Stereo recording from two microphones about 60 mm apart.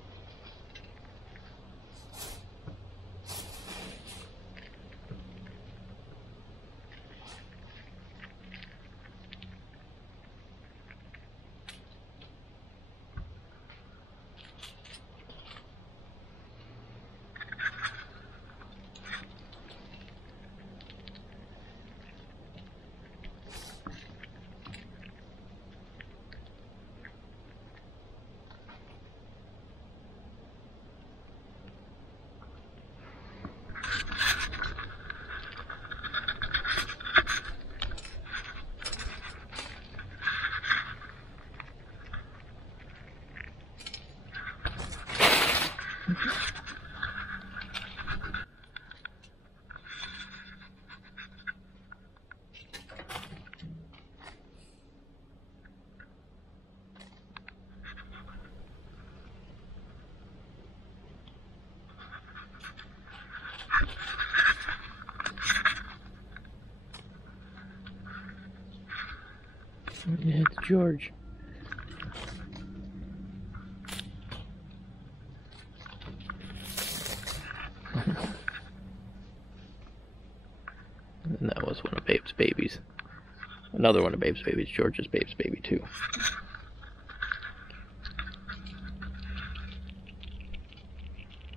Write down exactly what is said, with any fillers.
I'm gonna head to George. And that was one of Babe's babies. Another one of Babe's babies. George's Babe's baby too.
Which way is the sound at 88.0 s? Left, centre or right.
Centre.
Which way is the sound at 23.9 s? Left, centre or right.
Centre.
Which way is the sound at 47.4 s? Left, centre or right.
Centre.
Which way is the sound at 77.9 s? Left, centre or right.
Right.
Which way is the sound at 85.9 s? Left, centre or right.
Right.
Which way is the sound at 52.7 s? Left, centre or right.
Centre.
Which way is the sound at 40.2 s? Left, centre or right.
Right.